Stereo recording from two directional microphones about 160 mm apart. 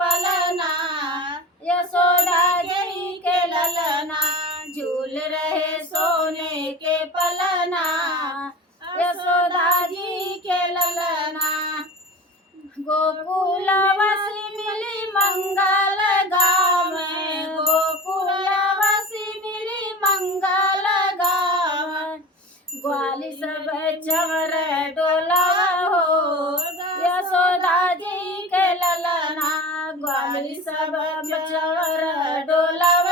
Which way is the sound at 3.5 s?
30° right (ahead or behind).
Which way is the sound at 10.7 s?
30° right (ahead or behind).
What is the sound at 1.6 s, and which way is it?
Child singing, 5° left (ahead or behind).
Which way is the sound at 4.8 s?
5° left (ahead or behind).